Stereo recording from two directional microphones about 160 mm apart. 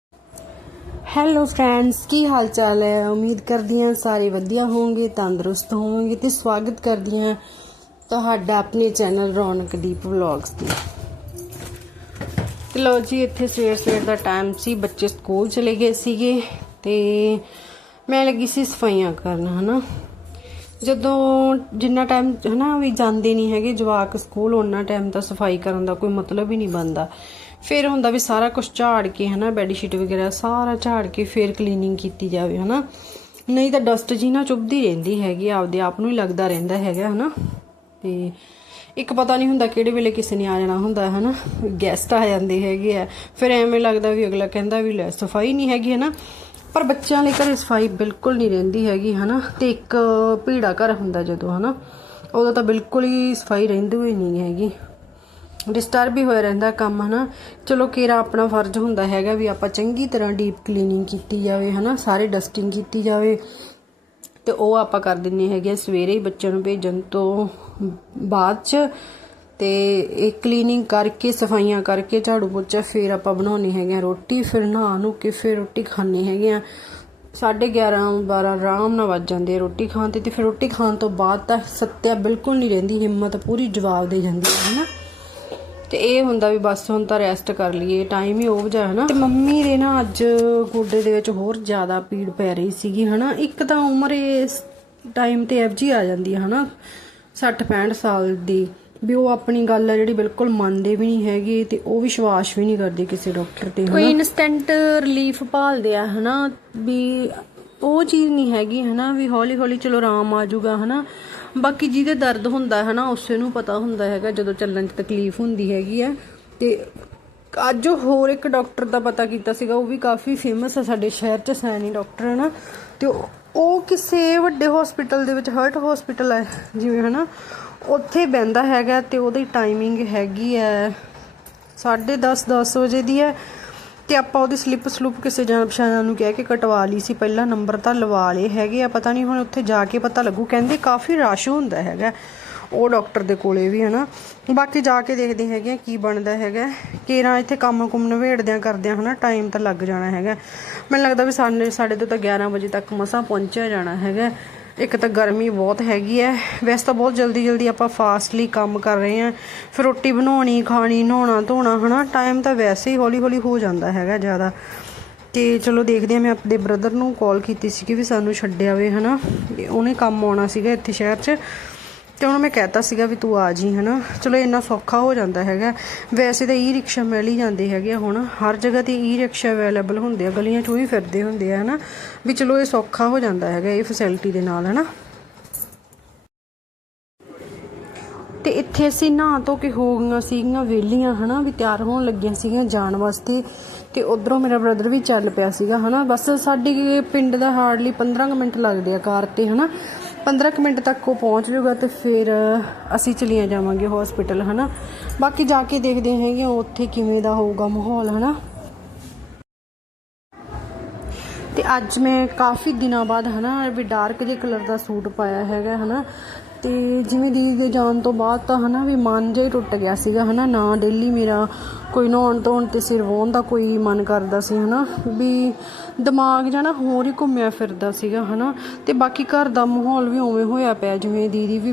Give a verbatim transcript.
Hello friends, ਕੀ ਹਾਲ ਚਾਲ ਹੈ। ਉਮੀਦ ਕਰਦੀ ਹਾਂ ਸਾਰੇ ਵਧੀਆ ਹੋਵੋਗੇ, ਤੰਦਰੁਸਤ ਹੋਵੋਗੇ ਤੇ ਸਵਾਗਤ ਕਰਦੀ ਹਾਂ ਤੁਹਾਡਾ ਆਪਣੇ ਚੈਨਲ ਰੌਣਕਦੀਪ ਵਲੌਗਸ ਦੀ। ਲਓ ਜੀ, ਇੱਥੇ ਸਵੇਰ ਸਵੇਰ ਦਾ ਟਾਈਮ ਸੀ, ਬੱਚੇ ਸਕੂਲ ਚਲੇ ਗਏ ਸੀਗੇ ਤੇ ਮੈਂ ਲੱਗੀ ਸੀ ਸਫਾਈਆਂ ਕਰਨ। ਹਨਾ ਜਦੋਂ ਜਿੰਨਾ ਟਾਈਮ ਹਨਾ ਵੀ ਜਾਂਦੇ ਨਹੀਂ ਹੈਗੇ ਜਵਾਕ ਸਕੂਲ, ਉਹਨਾਂ ਟਾਈਮ ਤਾਂ ਸਫਾਈ ਕਰਨ ਦਾ ਕੋਈ ਮਤਲਬ ਹੀ ਨਹੀਂ ਬਣਦਾ। ਫਿਰ ਹੁੰਦਾ ਵੀ ਸਾਰਾ ਕੁਝ ਝਾੜ ਕੇ ਹਨਾ ਬੈੱਡ ਸ਼ੀਟ ਵਗੈਰਾ ਸਾਰਾ ਝਾੜ ਕੇ ਫਿਰ ਕਲੀਨਿੰਗ ਕੀਤੀ ਜਾਵੇ ਹਨਾ, ਨਹੀਂ ਤਾਂ ਡਸਟ ਜੀ ਨਾ ਚੁੱਭਦੀ ਰਹਿੰਦੀ ਹੈਗੀ, ਆਪਦੇ ਆਪ ਨੂੰ ਹੀ ਲੱਗਦਾ ਰਹਿੰਦਾ ਹੈਗਾ ਹਨਾ। ਤੇ ਇੱਕ ਪਤਾ ਨਹੀਂ ਹੁੰਦਾ ਕਿਹੜੇ ਵੇਲੇ ਕਿਸੇ ਨੇ ਆ ਜਾਣਾ ਹੁੰਦਾ ਹਨਾ, ਗੈਸਟ ਆ ਜਾਂਦੇ ਹੈਗੇ ਆ, ਫਿਰ ਐਵੇਂ ਲੱਗਦਾ ਵੀ ਅਗਲਾ ਕਹਿੰਦਾ ਵੀ ਲੈ ਸਫਾਈ ਨਹੀਂ ਹੈਗੀ ਹਨਾ। ਪਰ ਬੱਚਿਆਂ ਲਈ ਘਰੇ ਸਫਾਈ ਬਿਲਕੁਲ ਨਹੀਂ ਰਹਿੰਦੀ ਹੈਗੀ ਹਨਾ। ਤੇ ਇੱਕ ਭੀੜਾ ਘਰ ਹੁੰਦਾ ਜਦੋਂ ਹਨਾ, ਉਦੋਂ ਤਾਂ ਬਿਲਕੁਲ ਹੀ ਸਫਾਈ ਰਹਿੰਦੀ ਹੋਈ ਨਹੀਂ ਹੈਗੀ, ਡਿਸਟਰਬ ਹੀ ਹੋਇਆ ਰਹਿੰਦਾ ਕੰਮ ਹਨਾ। ਚਲੋ ਕੇਰਾ ਆਪਣਾ ਫਰਜ਼ ਹੁੰਦਾ ਹੈਗਾ ਵੀ ਆਪਾਂ ਚੰਗੀ ਤਰ੍ਹਾਂ ਡੀਪ ਕਲੀਨਿੰਗ ਕੀਤੀ ਜਾਵੇ ਹਨਾ, ਸਾਰੇ ਡਸਟਿੰਗ ਕੀਤੀ ਜਾਵੇ, ਤੇ ਉਹ ਆਪਾਂ ਕਰ ਦਿੰਦੇ ਹੈਗੇ ਸਵੇਰੇ ਹੀ ਬੱਚਿਆਂ ਨੂੰ ਭੇਜਣ ਤੋਂ ਬਾਅਦ ਚ। ਤੇ ਇਹ ਕਲੀਨਿੰਗ ਕਰਕੇ ਸਫਾਈਆਂ ਕਰਕੇ ਝਾੜੂ ਪੋਚਾ ਫਿਰ ਆਪਾਂ ਬਣਾਉਣੇ ਹੈਗੇ ਰੋਟੀ, ਫਿਰ ਨਹਾ ਨੂ ਕੇ ਫਿਰ ਰੋਟੀ ਖਾਣੇ ਹੈਗੇ ਆ। ਸਾਢੇ ਗਿਆਰਾਂ ਬਾਰਾਂ ਆਰਾਮ ਨਾਲ ਵੱਜ ਜਾਂਦੇ ਆ ਰੋਟੀ ਖਾਣ ਤੇ। ਫਿਰ ਰੋਟੀ ਖਾਣ ਤੋਂ ਬਾਅਦ ਤਾਂ ਸੱਤਿਆ ਬਿਲਕੁਲ ਨਹੀਂ ਰਹਿੰਦੀ, ਹਿੰਮਤ ਪੂਰੀ ਜਵਾਬ ਦੇ ਜਾਂਦੀ ਹੈ ਹਨਾ। ਤੇ ਇਹ ਹੁੰਦਾ ਵੀ ਬਸ ਹੁਣ ਤਾਂ ਰੈਸਟ ਕਰ ਲਈਏ, ਟਾਈਮ ਹੀ ਉਹ ਜਾ ਹਨਾ। ਤੇ ਮੰਮੀ ਦੇ ਨਾ ਅੱਜ ਗੋਡੇ ਦੇ ਵਿੱਚ ਹੋਰ ਜ਼ਿਆਦਾ ਪੀੜ ਪੈ ਰਹੀ ਸੀਗੀ ਹਨਾ। ਇੱਕ ਤਾਂ ਉਮਰ ਇਸ ਟਾਈਮ ਤੇ ਐਫ ਜੀ ਆ ਜਾਂਦੀ ਹੈ ਹਨਾ, ਸੱਠ ਪੈਂਹਠ ਸਾਲ ਦੀ, ਵੀ ਉਹ ਆਪਣੀ ਗੱਲ ਹੈ ਜਿਹੜੀ ਬਿਲਕੁਲ ਮੰਨਦੇ ਵੀ ਨਹੀਂ ਹੈਗੇ ਤੇ ਉਹ ਵਿਸ਼ਵਾਸ ਵੀ ਨਹੀਂ ਕਰਦੇ ਕਿਸੇ ਡਾਕਟਰ ਤੇ। ਕੋਈ ਇਨਸਟੈਂਟ ਰਿਲੀਫ ਭਾਲਦੇ ਆ ਹਨਾ, ਵੀ ਉਹ ਚੀਜ਼ ਨਹੀਂ ਹੈਗੀ ਹਨਾ, ਵੀ ਹੌਲੀ ਹੌਲੀ ਚਲੋ ਆਰਾਮ ਆ ਜਾਊਗਾ ਹਨਾ। ਬਾਕੀ ਜਿਹਦੇ ਦਰਦ ਹੁੰਦਾ ਹੈ ਨਾ ਉਸੇ ਨੂੰ ਪਤਾ ਹੁੰਦਾ ਹੈਗਾ ਜਦੋਂ ਚੱਲਣ 'ਚ ਤਕਲੀਫ ਹੁੰਦੀ ਹੈਗੀ ਆ। ਤੇ ਅੱਜ ਹੋਰ ਇੱਕ ਡਾਕਟਰ ਦਾ ਪਤਾ ਕੀਤਾ ਸੀਗਾ, ਉਹ ਵੀ ਕਾਫੀ ਫੇਮਸ ਆ ਸਾਡੇ ਸ਼ਹਿਰ 'ਚ, ਸੈਣੀ ਡਾਕਟਰ ਹੈ ਨਾ। ਤੇ ਉਹ ਕਿਸੇ ਵੱਡੇ ਹੋਸਪਿਟਲ ਦੇ ਵਿੱਚ, ਹਰਟ ਹੋਸਪਿਟਲ ਹੈ ਜਿਵੇਂ ਹੈ ਨਾ, ਉੱਥੇ ਬਹਿੰਦਾ ਹੈਗਾ। ਤੇ ਉਹਦੀ ਟਾਈਮਿੰਗ ਹੈਗੀ ਹੈ ਸਾਢੇ ਦਸ ਦਸ ਵਜੇ ਦੀ ਹੈ। ਤੇ ਆਪਾਂ ਉਹਦੀ ਸਲਿੱਪ ਸਲੂਪ ਕਿਸੇ ਜਾਣ ਪਛਾਣ ਨੂੰ ਕਹਿ ਕੇ ਕਟਵਾ ਲਈ ਸੀ, ਪਹਿਲਾਂ ਨੰਬਰ ਤਾਂ ਲਵਾ ਲਏ ਹੈਗੇ ਆ। ਪਤਾ ਨਹੀਂ ਹੁਣ ਉੱਥੇ ਜਾ ਕੇ ਪਤਾ ਲੱਗੂ, ਕਹਿੰਦੇ ਕਾਫੀ ਰਸ਼ ਹੁੰਦਾ ਹੈਗਾ ਉਹ ਡਾਕਟਰ ਦੇ ਕੋਲੇ ਵੀ ਹੈ ਨਾ। ਬਾਕੀ ਜਾ ਕੇ ਦੇਖਦੇ ਹੈਗੇ ਕੀ ਬਣਦਾ ਹੈਗਾ। ਕੇਰਾਂ ਇੱਥੇ ਕੰਮ ਕੁੰਮ ਨਵੇੜਦਿਆਂ ਕਰਦਿਆਂ ਹੈ ਨਾ ਟਾਈਮ ਤਾਂ ਲੱਗ ਜਾਣਾ ਹੈਗਾ। ਮੈਨੂੰ ਲੱਗਦਾ ਵੀ ਸਾਡੇ ਸਾਡੇ ਤੋਂ ਤਾਂ ਗਿਆਰਾਂ ਵਜੇ ਤੱਕ ਮਸਾਂ ਪਹੁੰਚਿਆ ਜਾਣਾ ਹੈਗਾ। ਇੱਕ ਤਾਂ ਗਰਮੀ ਬਹੁਤ ਹੈਗੀ ਹੈ, ਵੈਸੇ ਤਾਂ ਬਹੁਤ ਜਲਦੀ ਜਲਦੀ ਆਪਾਂ ਫਾਸਟਲੀ ਕੰਮ ਕਰ ਰਹੇ ਹਾਂ। ਫਿਰ ਰੋਟੀ ਬਣਾਉਣੀ ਖਾਣੀ ਨਹਾਉਣਾ ਧੋਣਾ ਹੈ ਨਾ, ਟਾਈਮ ਤਾਂ ਵੈਸੇ ਹੀ ਹੌਲੀ ਹੌਲੀ ਹੋ ਜਾਂਦਾ ਹੈਗਾ ਜ਼ਿਆਦਾ। ਅਤੇ ਚਲੋ ਦੇਖਦੇ ਹਾਂ, ਮੈਂ ਆਪਣੇ ਬ੍ਰਦਰ ਨੂੰ ਕਾਲ ਕੀਤੀ ਸੀਗੀ ਵੀ ਸਾਨੂੰ ਛੱਡਿਆ ਵੇ ਹੈ ਨਾ, ਉਹਨੇ ਕੰਮ ਆਉਣਾ ਸੀਗਾ ਇੱਥੇ ਸ਼ਹਿਰ 'ਚ, ਅਤੇ ਉਹਨੂੰ ਮੈਂ ਕਹਿਤਾ ਸੀਗਾ ਵੀ ਤੂੰ ਆ ਜੀ ਹੈ ਨਾ। ਚਲੋ ਇੰਨਾ ਸੌਖਾ ਹੋ ਜਾਂਦਾ ਹੈਗਾ। ਵੈਸੇ ਤਾਂ ਈ ਰਿਕਸ਼ਾ ਮਿਲ ਹੀ ਜਾਂਦੇ ਹੈਗੇ ਹੁਣ, ਹਰ ਜਗ੍ਹਾ 'ਤੇ ਈ ਰਿਕਸ਼ਾ ਅਵੇਲੇਬਲ ਹੁੰਦੇ ਆ, ਗਲੀਆਂ 'ਚ ਹੀ ਫਿਰਦੇ ਹੁੰਦੇ ਆ ਹੈ ਨਾ, ਵੀ ਚਲੋ ਇਹ ਸੌਖਾ ਹੋ ਜਾਂਦਾ ਹੈਗਾ ਇਹ ਫੈਸਿਲਿਟੀ ਦੇ ਨਾਲ ਹੈ ਨਾ। ਅਤੇ ਇੱਥੇ ਅਸੀਂ ਨਹਾ ਧੋ ਕੇ ਹੋ ਗਈਆਂ ਸੀਗੀਆਂ ਵਿਹਲੀਆਂ ਹੈ ਨਾ, ਵੀ ਤਿਆਰ ਹੋਣ ਲੱਗੀਆਂ ਸੀਗੀਆਂ ਜਾਣ ਵਾਸਤੇ। ਅਤੇ ਉੱਧਰੋਂ ਮੇਰਾ ਬ੍ਰਦਰ ਵੀ ਚੱਲ ਪਿਆ ਸੀਗਾ ਹੈ ਨਾ। ਬਸ ਸਾਡੇ ਪਿੰਡ ਦਾ ਹਾਰਡਲੀ ਪੰਦਰਾਂ ਕੁ ਮਿੰਟ ਲੱਗਦੇ ਆ ਕਾਰ 'ਤੇ ਹੈ ਨਾ, ਪੰਦਰਾਂ ਕੁ ਮਿੰਟ ਤੱਕ ਉਹ ਪਹੁੰਚ ਜਾਊਗਾ ਅਤੇ ਫਿਰ ਅਸੀਂ ਚਲੀਆਂ ਜਾਵਾਂਗੇ ਹੋਸਪਿਟਲ ਹੈ ਨਾ। ਬਾਕੀ ਜਾ ਕੇ ਦੇਖਦੇ ਹੈਗੇ ਉੱਥੇ ਕਿਵੇਂ ਦਾ ਹੋਊਗਾ ਮਾਹੌਲ ਹੈ ਨਾ। ਅਤੇ ਅੱਜ ਮੈਂ ਕਾਫੀ ਦਿਨਾਂ ਬਾਅਦ ਹੈ ਨਾ ਵੀ ਡਾਰਕ ਜਿਹੇ ਕਲਰ ਦਾ ਸੂਟ ਪਾਇਆ ਹੈਗਾ ਹੈ ਨਾ। ਅਤੇ ਜਿਵੇਂ ਦੀਦੀ ਦੇ ਜਾਣ ਤੋਂ ਬਾਅਦ ਤਾਂ ਹੈ ਨਾ ਵੀ ਮਨ ਜਿਹਾ ਹੀ ਟੁੱਟ ਗਿਆ ਸੀਗਾ ਹੈ ਨਾ। ਨਾ ਡੇਲੀ ਮੇਰਾ ਕੋਈ ਨਹਾਉਣ ਧੋਣ ਅਤੇ ਸਿਰ ਵਾਹੁਣ ਦਾ ਕੋਈ ਮਨ ਕਰਦਾ ਸੀ ਹੈ ਨਾ, ਵੀ ਦਿਮਾਗ ਜਿਹਾ ਨਾ ਹੋਰ ਹੀ ਘੁੰਮਿਆ ਫਿਰਦਾ ਸੀਗਾ ਹੈ ਨਾ। ਅਤੇ ਬਾਕੀ ਘਰ ਦਾ ਮਾਹੌਲ ਵੀ ਉਵੇਂ ਹੋਇਆ ਪਿਆ ਜਿਵੇਂ ਦੀਦੀ ਵੀ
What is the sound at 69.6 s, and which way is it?
Speech, 15° right (ahead or behind).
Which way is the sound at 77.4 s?
15° right (ahead or behind).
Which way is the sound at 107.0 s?
20° left (ahead or behind).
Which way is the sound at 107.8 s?
30° left (ahead or behind).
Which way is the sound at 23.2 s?
10° right (ahead or behind).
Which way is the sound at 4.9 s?
20° right (ahead or behind).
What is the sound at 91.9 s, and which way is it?
Music, 55° right (ahead or behind).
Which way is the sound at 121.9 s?
5° left (ahead or behind).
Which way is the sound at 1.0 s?
10° right (ahead or behind).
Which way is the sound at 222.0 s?
30° right (ahead or behind).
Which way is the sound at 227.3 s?
5° right (ahead or behind).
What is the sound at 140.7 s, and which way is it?
A woman's voice, 10° left (ahead or behind).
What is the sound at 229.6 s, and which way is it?
Music, 15° right (ahead or behind).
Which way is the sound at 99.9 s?
50° right (ahead or behind).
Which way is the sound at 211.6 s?
5° right (ahead or behind).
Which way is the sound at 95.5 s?
60° right (ahead or behind).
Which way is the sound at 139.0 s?
Centre (ahead or behind).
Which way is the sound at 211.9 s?
20° right (ahead or behind).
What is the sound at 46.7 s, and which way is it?
A woman's voice, 10° right (ahead or behind).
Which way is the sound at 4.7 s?
35° right (ahead or behind).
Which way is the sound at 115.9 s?
15° left (ahead or behind).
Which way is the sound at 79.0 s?
5° right (ahead or behind).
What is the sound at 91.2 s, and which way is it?
Speech, 35° right (ahead or behind).